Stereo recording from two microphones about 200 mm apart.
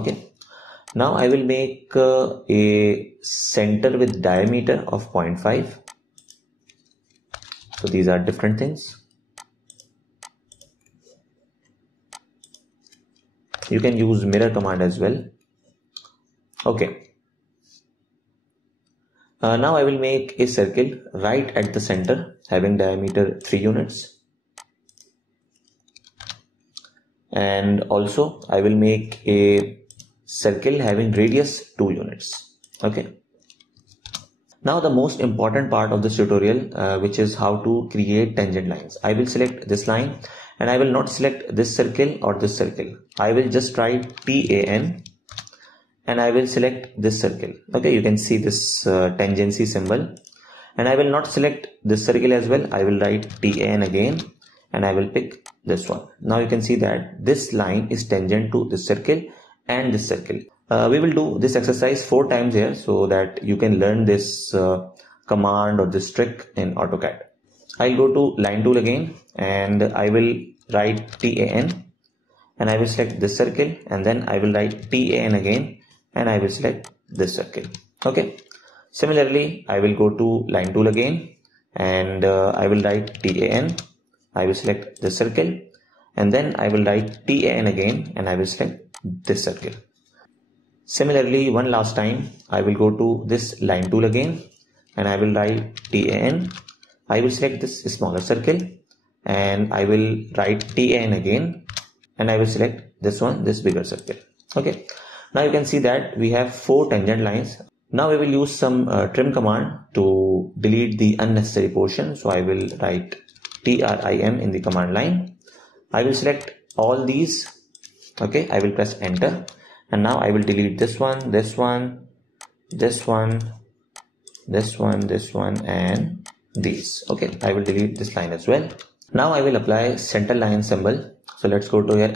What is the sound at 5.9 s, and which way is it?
Clicking, centre (ahead or behind).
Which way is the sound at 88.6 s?
15° right (ahead or behind).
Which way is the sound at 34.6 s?
10° right (ahead or behind).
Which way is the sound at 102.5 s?
15° right (ahead or behind).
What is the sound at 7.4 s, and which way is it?
Typing, 10° right (ahead or behind).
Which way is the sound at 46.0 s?
15° right (ahead or behind).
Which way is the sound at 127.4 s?
15° right (ahead or behind).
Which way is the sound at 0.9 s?
10° right (ahead or behind).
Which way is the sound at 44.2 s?
10° right (ahead or behind).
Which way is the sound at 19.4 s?
10° right (ahead or behind).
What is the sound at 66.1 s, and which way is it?
Speech, 15° right (ahead or behind).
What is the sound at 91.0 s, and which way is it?
Speech, 10° right (ahead or behind).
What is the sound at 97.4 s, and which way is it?
Speech, 10° right (ahead or behind).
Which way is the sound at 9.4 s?
Centre (ahead or behind).